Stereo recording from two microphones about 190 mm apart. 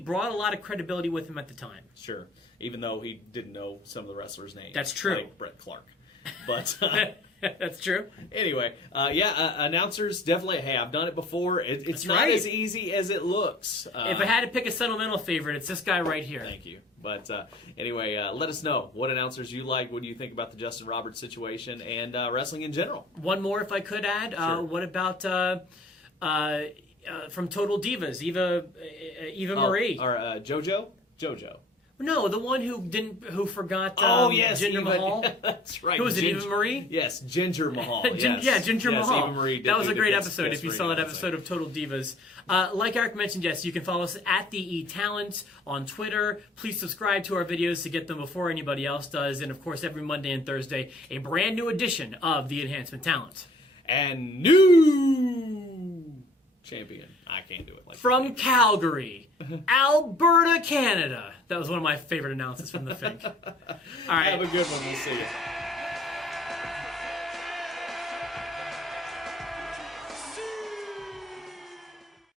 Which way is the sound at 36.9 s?
20° left (ahead or behind).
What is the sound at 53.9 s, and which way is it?
Speech, 25° left (ahead or behind).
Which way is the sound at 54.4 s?
25° left (ahead or behind).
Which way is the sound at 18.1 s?
25° left (ahead or behind).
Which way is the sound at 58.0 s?
5° right (ahead or behind).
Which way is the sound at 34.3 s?
20° left (ahead or behind).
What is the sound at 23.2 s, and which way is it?
Speech, centre (ahead or behind).